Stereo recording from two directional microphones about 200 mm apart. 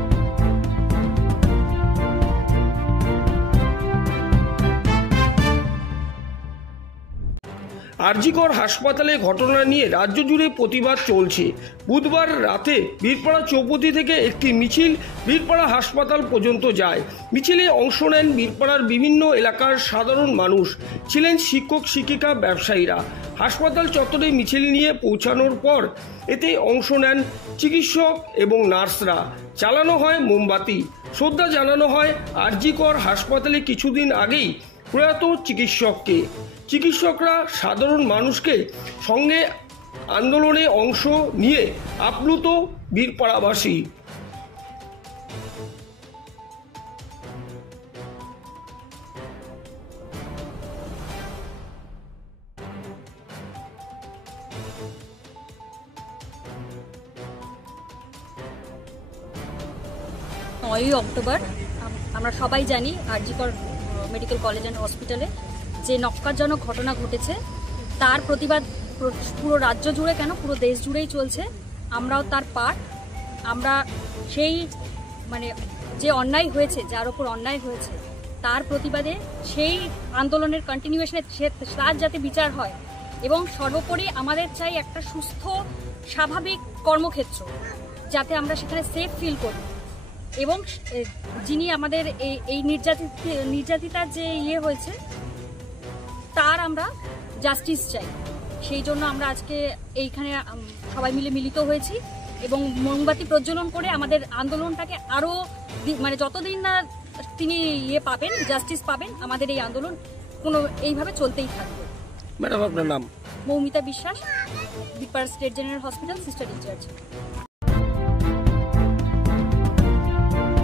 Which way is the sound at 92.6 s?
5° left (ahead or behind).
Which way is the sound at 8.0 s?
50° left (ahead or behind).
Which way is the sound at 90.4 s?
Centre (ahead or behind).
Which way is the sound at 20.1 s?
50° left (ahead or behind).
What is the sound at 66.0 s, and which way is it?
Speech, centre (ahead or behind).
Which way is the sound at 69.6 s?
5° left (ahead or behind).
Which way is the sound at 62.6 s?
30° left (ahead or behind).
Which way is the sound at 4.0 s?
Centre (ahead or behind).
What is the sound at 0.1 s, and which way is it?
Music, centre (ahead or behind).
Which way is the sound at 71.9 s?
Centre (ahead or behind).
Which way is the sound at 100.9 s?
Centre (ahead or behind).